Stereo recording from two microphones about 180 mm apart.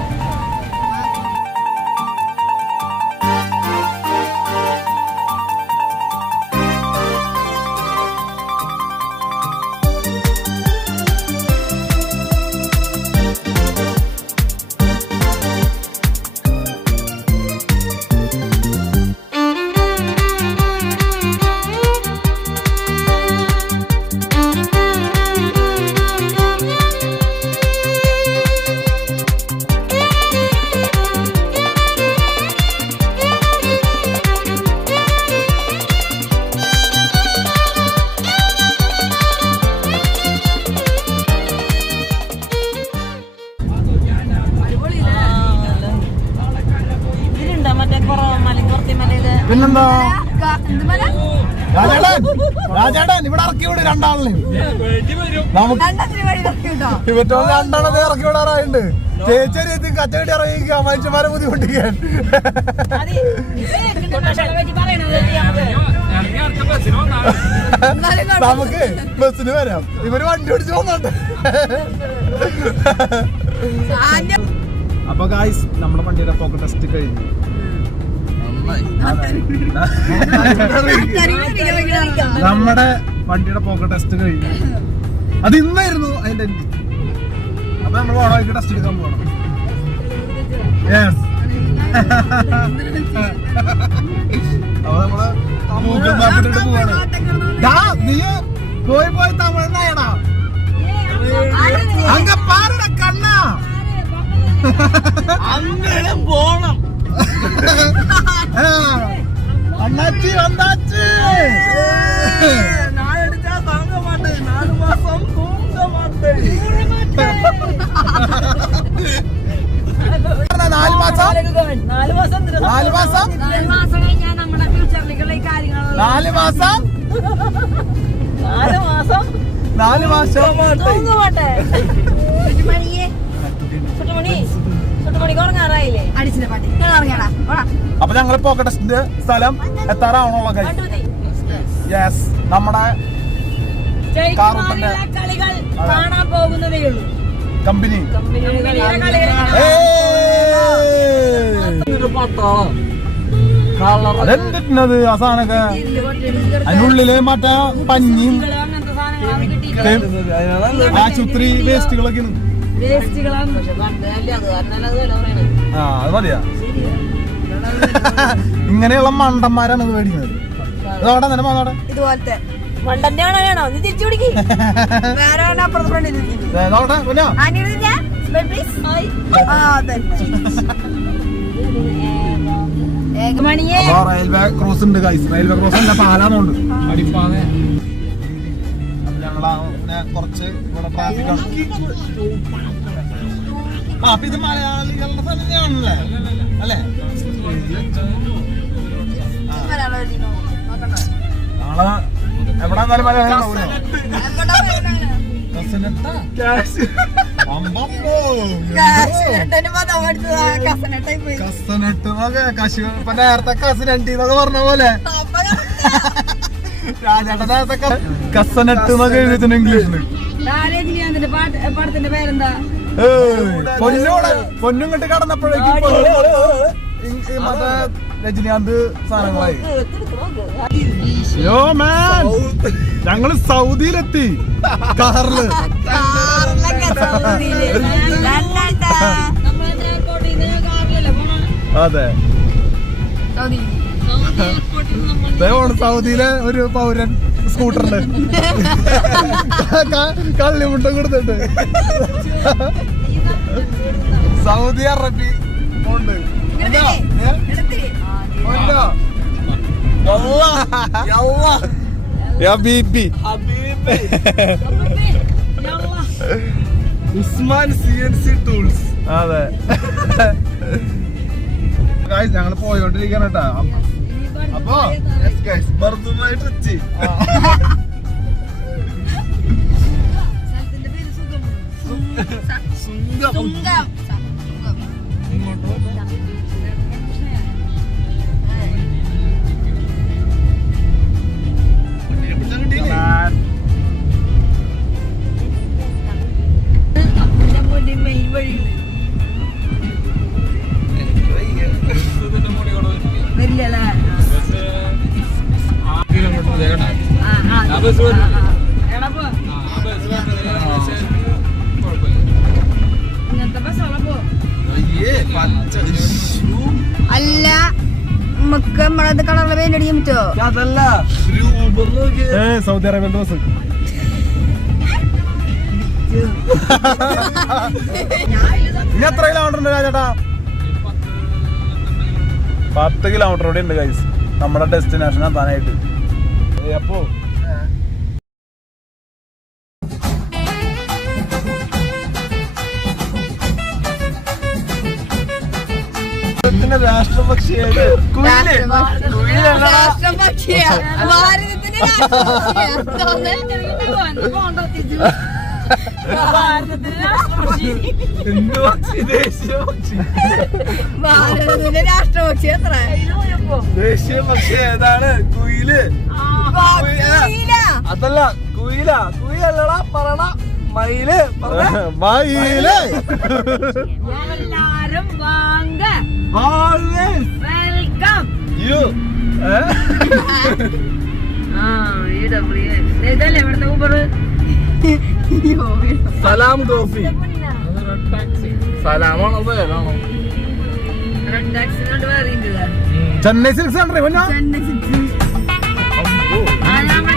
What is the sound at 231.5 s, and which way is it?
Speech, 10° right (ahead or behind).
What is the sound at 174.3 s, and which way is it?
Speech, 35° left (ahead or behind).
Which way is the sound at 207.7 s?
45° right (ahead or behind).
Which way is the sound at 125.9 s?
10° right (ahead or behind).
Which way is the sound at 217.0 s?
15° right (ahead or behind).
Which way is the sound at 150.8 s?
40° left (ahead or behind).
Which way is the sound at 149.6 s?
45° left (ahead or behind).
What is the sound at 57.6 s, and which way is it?
A man's voice, 10° left (ahead or behind).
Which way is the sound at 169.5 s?
20° left (ahead or behind).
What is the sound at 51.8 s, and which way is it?
Speech, 25° right (ahead or behind).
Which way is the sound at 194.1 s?
35° right (ahead or behind).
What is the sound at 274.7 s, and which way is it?
Speech, 30° right (ahead or behind).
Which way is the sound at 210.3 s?
20° right (ahead or behind).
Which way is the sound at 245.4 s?
10° right (ahead or behind).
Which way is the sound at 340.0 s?
Centre (ahead or behind).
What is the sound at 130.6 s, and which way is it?
Speech, 35° left (ahead or behind).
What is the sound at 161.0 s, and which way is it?
Music, 35° right (ahead or behind).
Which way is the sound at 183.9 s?
20° right (ahead or behind).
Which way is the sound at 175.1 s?
45° left (ahead or behind).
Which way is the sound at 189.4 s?
25° right (ahead or behind).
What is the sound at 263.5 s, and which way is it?
Vehicle, 30° left (ahead or behind).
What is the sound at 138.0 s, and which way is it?
Speech, 30° right (ahead or behind).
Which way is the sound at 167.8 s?
Centre (ahead or behind).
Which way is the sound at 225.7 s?
50° left (ahead or behind).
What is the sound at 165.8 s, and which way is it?
Speech, 5° right (ahead or behind).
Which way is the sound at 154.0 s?
10° left (ahead or behind).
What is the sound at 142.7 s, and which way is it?
Speech, 20° right (ahead or behind).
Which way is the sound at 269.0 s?
5° right (ahead or behind).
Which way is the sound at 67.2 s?
5° right (ahead or behind).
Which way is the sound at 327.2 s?
30° left (ahead or behind).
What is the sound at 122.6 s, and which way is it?
Speech, 20° right (ahead or behind).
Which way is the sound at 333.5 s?
15° left (ahead or behind).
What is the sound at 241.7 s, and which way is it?
Speech, 15° right (ahead or behind).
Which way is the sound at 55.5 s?
30° right (ahead or behind).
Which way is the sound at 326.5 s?
30° left (ahead or behind).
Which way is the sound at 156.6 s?
30° left (ahead or behind).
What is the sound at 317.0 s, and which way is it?
Music, 40° left (ahead or behind).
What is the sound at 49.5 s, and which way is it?
Speech, 20° right (ahead or behind).